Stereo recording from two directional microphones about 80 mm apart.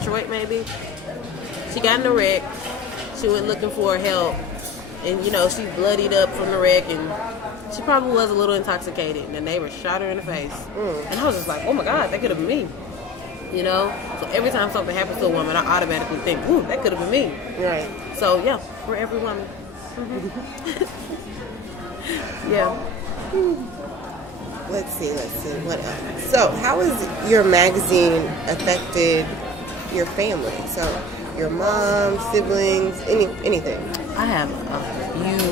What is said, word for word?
Detroit maybe. She got in a wreck. She went looking for help. And, you know, she bloodied up from the wreck, and she probably was a little intoxicated. And the neighbor shot her in the face. Mm. And I was just like, oh, my God, that could have been me. You know? So every time something happens to a woman, I automatically think, ooh, that could have been me. Right. So, yeah, we're every woman. Mm-hmm. Yeah. Let's see, let's see. What else? So, how has your magazine affected your family? So, your mom, siblings, any anything? I have a huge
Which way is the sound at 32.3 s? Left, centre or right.
Right.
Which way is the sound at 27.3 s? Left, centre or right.
Right.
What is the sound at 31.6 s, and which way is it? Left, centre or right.
Music, right.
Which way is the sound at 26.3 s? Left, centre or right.
Right.